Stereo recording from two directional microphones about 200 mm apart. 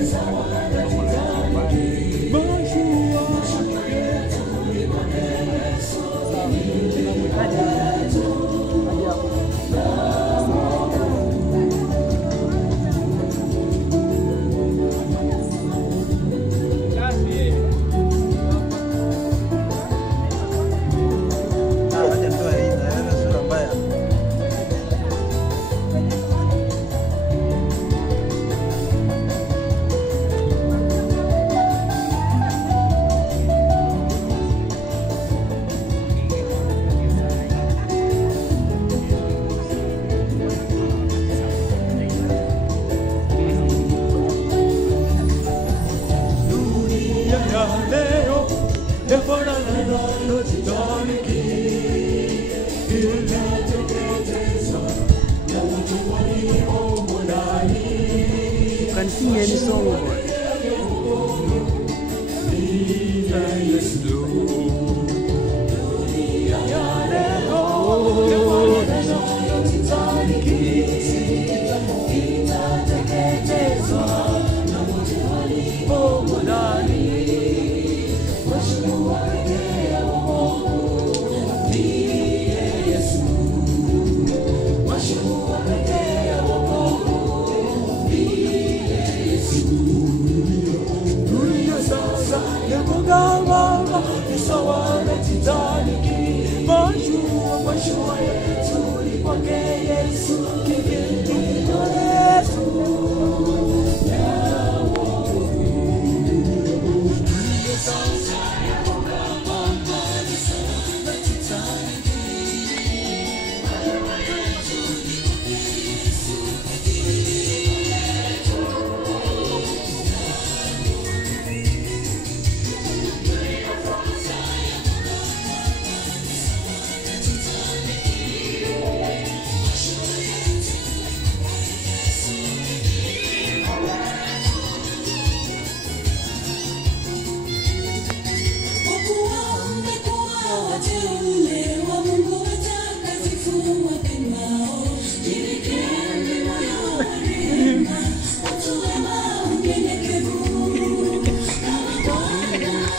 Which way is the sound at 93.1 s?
15° right (ahead or behind).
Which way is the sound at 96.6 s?
5° right (ahead or behind).